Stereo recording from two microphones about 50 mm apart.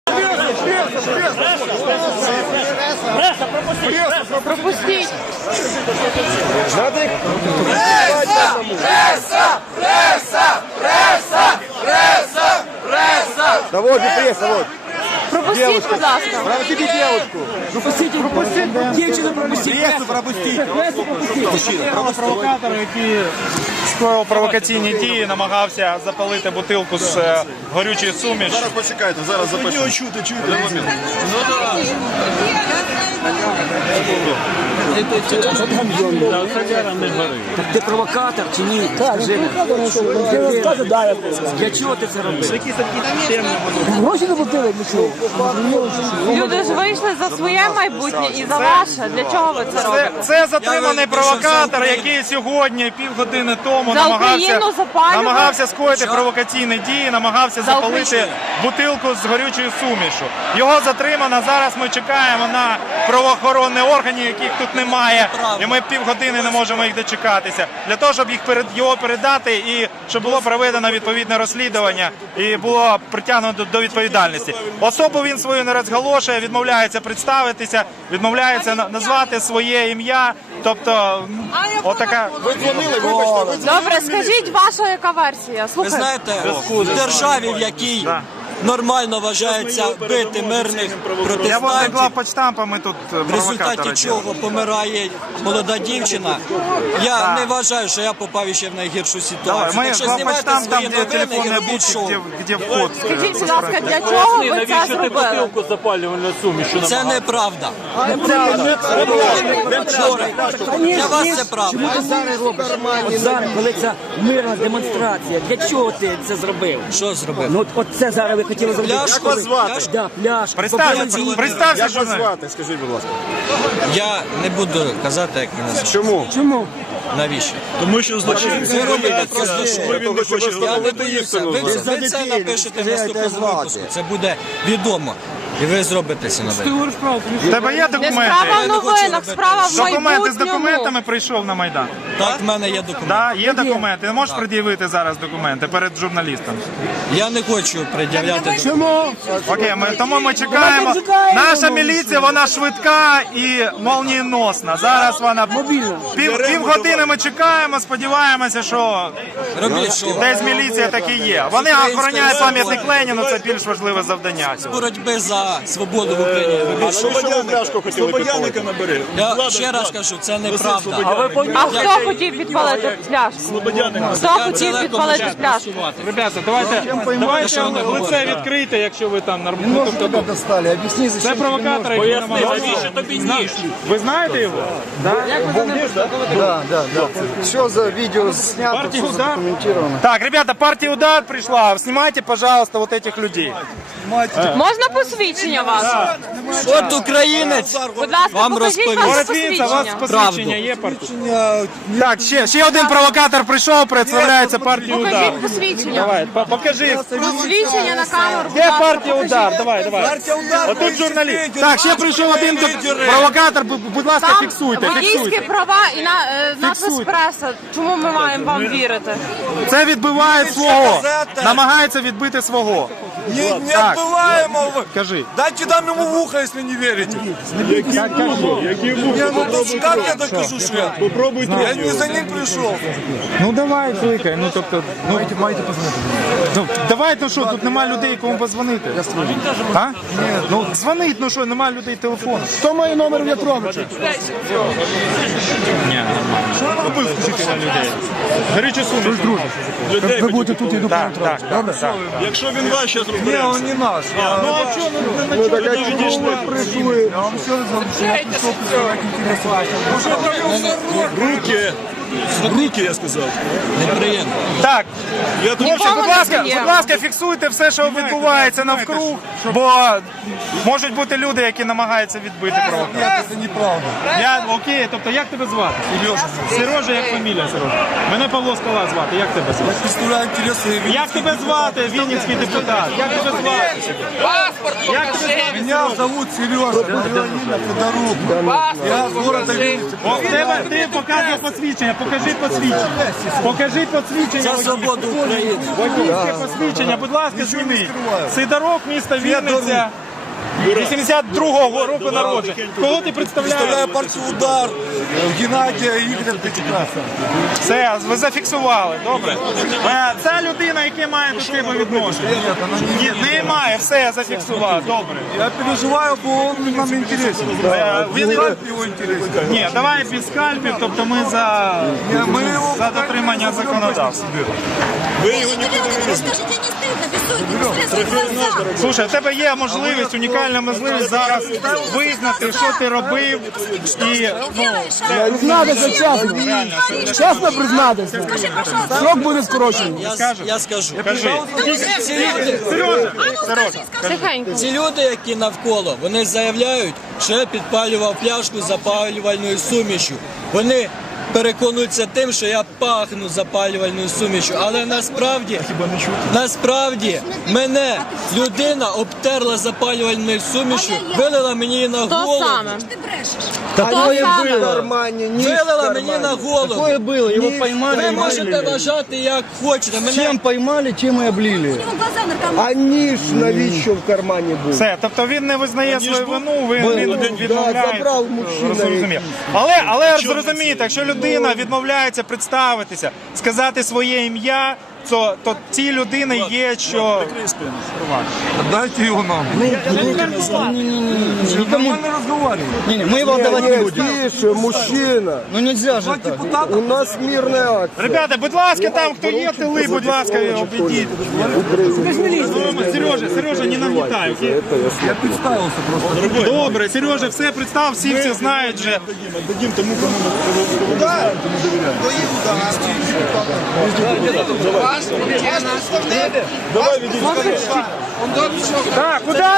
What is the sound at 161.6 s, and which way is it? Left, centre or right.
A man's voice, right.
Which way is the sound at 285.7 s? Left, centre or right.
Centre.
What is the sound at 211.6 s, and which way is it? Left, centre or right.
Speech, right.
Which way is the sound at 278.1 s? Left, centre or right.
Centre.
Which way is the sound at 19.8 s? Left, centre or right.
Right.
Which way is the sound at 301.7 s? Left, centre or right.
Left.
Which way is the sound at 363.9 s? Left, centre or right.
Left.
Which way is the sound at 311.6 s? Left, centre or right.
Centre.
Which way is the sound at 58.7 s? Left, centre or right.
Right.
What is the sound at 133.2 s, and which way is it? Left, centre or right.
Speech, right.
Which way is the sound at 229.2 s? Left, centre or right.
Centre.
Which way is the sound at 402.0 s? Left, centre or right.
Right.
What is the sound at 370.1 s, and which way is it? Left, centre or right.
A man's voice, centre.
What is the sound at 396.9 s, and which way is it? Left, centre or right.
A man's voice, left.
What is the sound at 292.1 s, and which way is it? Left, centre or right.
Speech, centre.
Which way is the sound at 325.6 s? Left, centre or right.
Centre.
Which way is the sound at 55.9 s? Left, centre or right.
Centre.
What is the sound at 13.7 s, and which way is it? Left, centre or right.
Speech, left.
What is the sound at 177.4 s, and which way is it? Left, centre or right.
Speech, centre.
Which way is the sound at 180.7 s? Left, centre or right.
Left.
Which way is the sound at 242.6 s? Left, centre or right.
Right.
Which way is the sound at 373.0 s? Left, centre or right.
Left.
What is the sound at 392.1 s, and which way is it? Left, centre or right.
Speech, centre.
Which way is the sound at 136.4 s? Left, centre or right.
Right.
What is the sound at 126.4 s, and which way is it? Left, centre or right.
Speech, right.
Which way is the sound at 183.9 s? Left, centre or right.
Right.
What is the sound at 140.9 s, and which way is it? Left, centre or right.
A man's voice, right.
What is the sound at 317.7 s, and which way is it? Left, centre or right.
A man's voice, right.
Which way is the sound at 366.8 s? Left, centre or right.
Left.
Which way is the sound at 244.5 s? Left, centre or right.
Centre.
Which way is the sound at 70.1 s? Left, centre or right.
Centre.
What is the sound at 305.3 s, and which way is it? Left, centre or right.
A man's voice, centre.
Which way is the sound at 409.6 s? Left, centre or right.
Left.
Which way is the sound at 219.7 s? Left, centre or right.
Right.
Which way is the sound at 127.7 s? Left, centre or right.
Left.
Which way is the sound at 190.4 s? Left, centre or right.
Right.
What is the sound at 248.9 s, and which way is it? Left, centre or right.
A man's voice, right.